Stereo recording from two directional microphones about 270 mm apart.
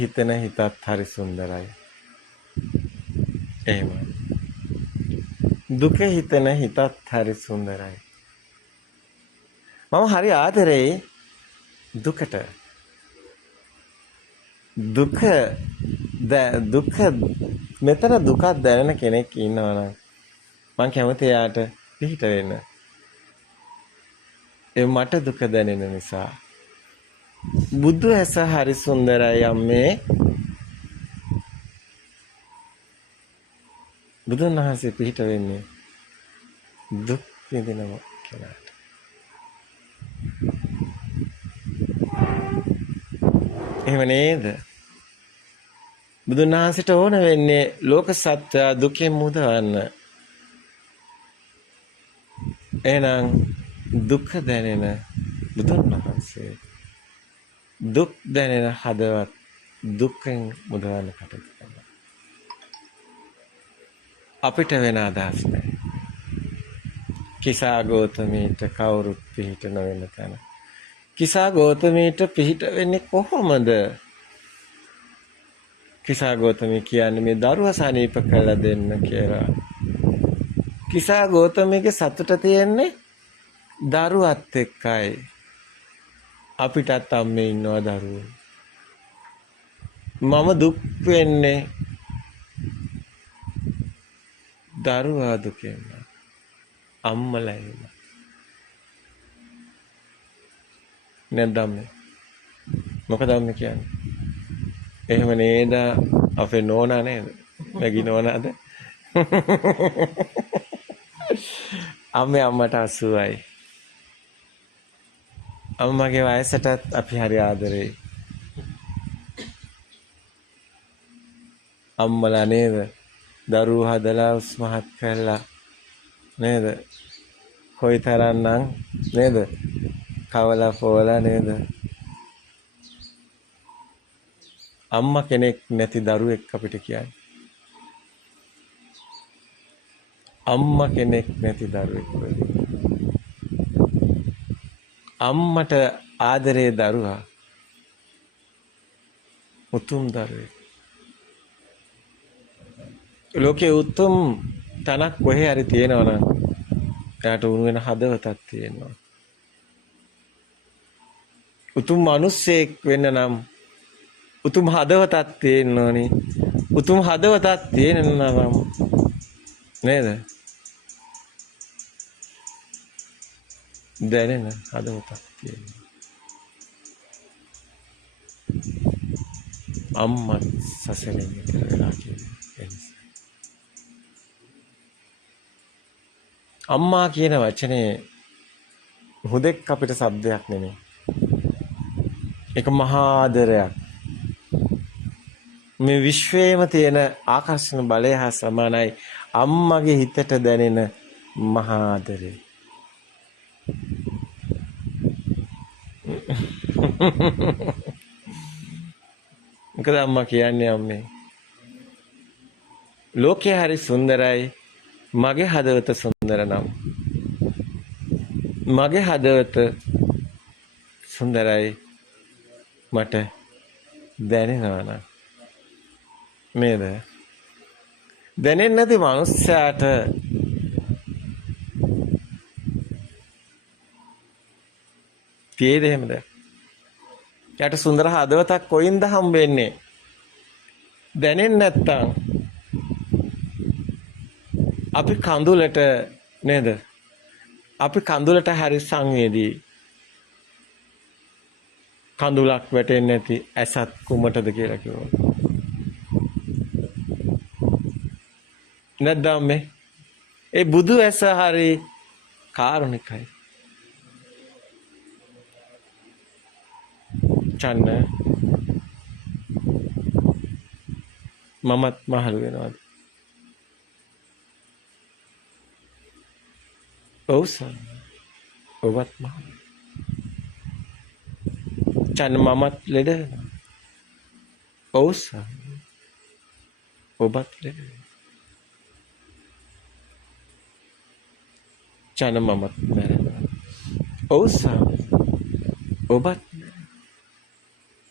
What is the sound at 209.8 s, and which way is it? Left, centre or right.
Speech, left.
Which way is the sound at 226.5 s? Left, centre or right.
Left.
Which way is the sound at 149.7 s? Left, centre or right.
Left.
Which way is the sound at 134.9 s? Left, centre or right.
Left.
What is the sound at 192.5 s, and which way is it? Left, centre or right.
Speech, left.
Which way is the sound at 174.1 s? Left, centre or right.
Centre.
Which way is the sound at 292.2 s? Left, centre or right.
Left.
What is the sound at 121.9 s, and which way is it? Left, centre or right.
Speech, left.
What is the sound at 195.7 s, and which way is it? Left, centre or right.
Speech, centre.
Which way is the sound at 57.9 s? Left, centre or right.
Left.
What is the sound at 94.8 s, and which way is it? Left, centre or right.
Speech, left.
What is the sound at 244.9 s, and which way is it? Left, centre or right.
A man's voice, left.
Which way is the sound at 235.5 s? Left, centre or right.
Left.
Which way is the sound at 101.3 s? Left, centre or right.
Left.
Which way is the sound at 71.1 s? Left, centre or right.
Left.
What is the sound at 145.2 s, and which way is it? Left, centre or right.
A man's voice, left.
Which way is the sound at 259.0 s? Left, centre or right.
Left.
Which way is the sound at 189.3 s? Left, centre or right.
Centre.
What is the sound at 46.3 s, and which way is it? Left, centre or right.
Speech, centre.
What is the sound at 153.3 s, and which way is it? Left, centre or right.
A man's voice, centre.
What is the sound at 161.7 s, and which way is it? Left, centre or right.
A man's voice, centre.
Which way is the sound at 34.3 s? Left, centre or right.
Centre.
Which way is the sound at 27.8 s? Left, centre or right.
Centre.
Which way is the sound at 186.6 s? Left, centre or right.
Left.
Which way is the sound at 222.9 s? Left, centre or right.
Left.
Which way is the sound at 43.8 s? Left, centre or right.
Left.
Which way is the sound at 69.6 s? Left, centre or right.
Centre.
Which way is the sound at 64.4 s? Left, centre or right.
Left.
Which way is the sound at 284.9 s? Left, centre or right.
Left.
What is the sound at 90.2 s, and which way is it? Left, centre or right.
Speech, left.